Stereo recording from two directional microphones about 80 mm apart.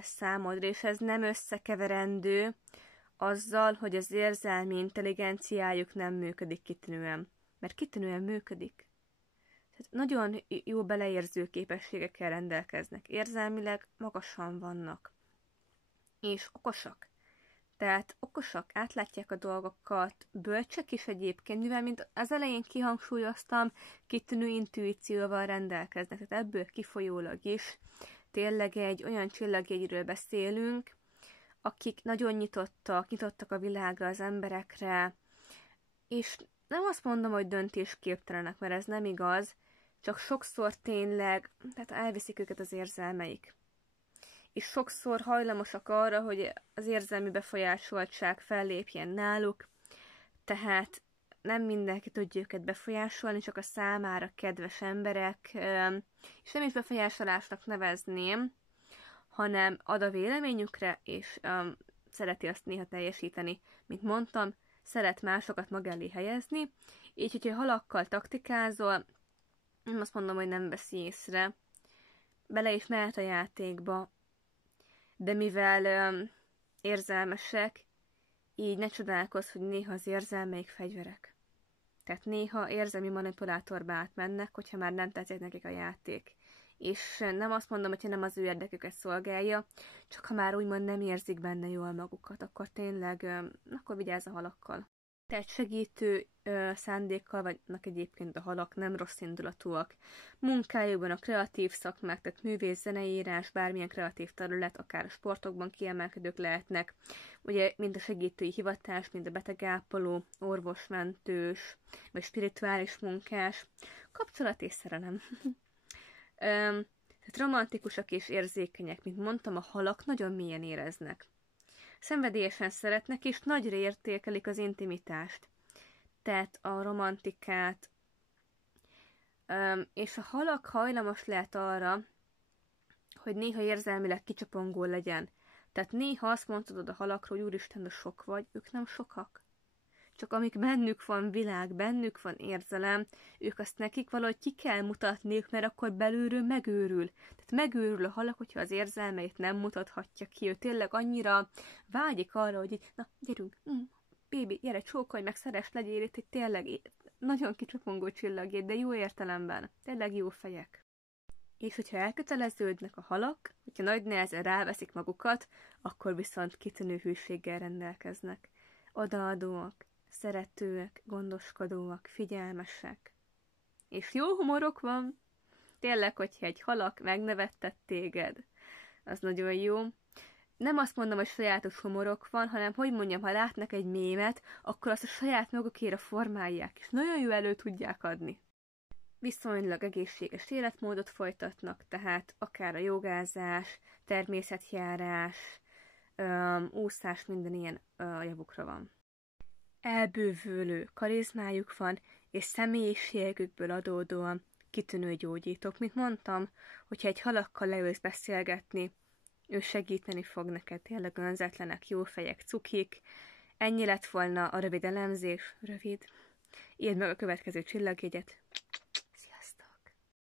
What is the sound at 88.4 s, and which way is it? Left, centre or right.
Speech, right.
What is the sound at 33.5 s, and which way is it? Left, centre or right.
A woman's voice, right.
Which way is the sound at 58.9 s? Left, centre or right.
Right.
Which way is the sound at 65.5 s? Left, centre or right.
Right.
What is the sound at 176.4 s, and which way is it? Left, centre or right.
Speech, right.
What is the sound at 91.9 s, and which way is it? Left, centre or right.
Speech, right.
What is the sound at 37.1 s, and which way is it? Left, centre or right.
A woman's voice, right.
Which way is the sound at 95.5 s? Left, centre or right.
Right.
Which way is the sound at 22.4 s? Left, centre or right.
Right.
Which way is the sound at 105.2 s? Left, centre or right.
Right.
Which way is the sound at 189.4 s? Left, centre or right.
Right.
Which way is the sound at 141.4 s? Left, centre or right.
Centre.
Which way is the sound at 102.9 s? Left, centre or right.
Right.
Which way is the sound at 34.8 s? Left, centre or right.
Right.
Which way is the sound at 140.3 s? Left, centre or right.
Right.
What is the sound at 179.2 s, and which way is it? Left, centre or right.
Speech, right.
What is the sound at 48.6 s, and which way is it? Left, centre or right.
Speech, right.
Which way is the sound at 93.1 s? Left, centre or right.
Right.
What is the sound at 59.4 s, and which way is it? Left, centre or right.
A woman's voice, right.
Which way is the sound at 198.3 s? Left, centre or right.
Right.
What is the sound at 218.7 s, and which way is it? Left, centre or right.
Whispering, right.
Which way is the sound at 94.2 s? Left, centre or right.
Right.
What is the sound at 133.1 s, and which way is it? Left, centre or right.
Speech, right.